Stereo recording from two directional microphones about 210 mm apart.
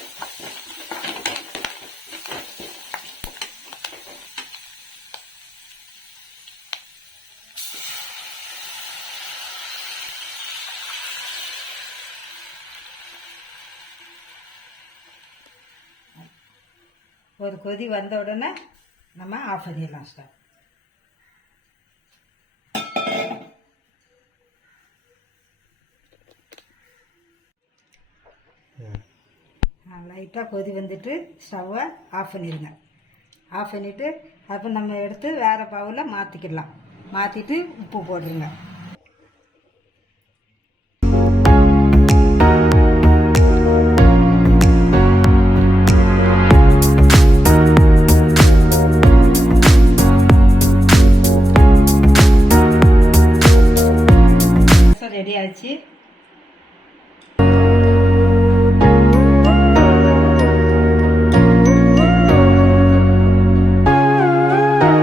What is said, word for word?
ஒரு கொதி வந்த உடனே நம்ம ஆஃப் பண்ணிடலாம் ஸ்டவ். லைட்டாக கொதி வந்துட்டு ஸ்டவ்வை ஆஃப் பண்ணிடுங்க. ஆஃப் பண்ணிவிட்டு அப்போ நம்ம எடுத்து வேறு பவுலில் மாற்றிக்கிடலாம். மாற்றிட்டு உப்பு போட்டுருங்க. ரெடி ஆச்சு.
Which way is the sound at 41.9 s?
Centre (ahead or behind).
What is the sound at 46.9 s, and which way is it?
Music, centre (ahead or behind).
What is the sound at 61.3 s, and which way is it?
Music, centre (ahead or behind).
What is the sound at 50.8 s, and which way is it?
Music, centre (ahead or behind).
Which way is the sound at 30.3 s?
30° left (ahead or behind).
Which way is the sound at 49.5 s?
Centre (ahead or behind).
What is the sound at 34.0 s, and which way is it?
Speech, 30° left (ahead or behind).